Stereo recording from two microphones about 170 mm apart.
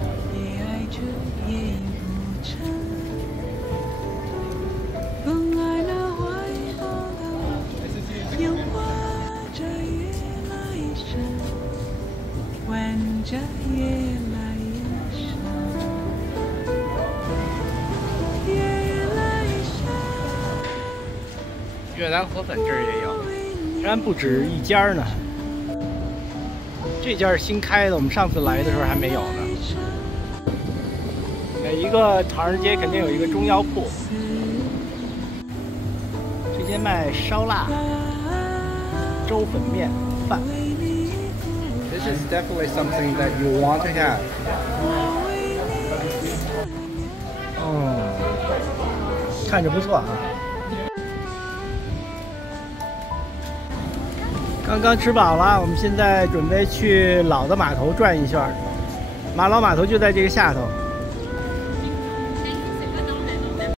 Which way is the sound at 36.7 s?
10° right (ahead or behind).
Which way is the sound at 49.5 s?
20° right (ahead or behind).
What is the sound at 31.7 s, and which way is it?
Speech, 10° right (ahead or behind).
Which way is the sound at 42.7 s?
20° right (ahead or behind).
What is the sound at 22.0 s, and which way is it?
Speech, 5° right (ahead or behind).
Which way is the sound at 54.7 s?
10° right (ahead or behind).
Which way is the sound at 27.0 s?
5° right (ahead or behind).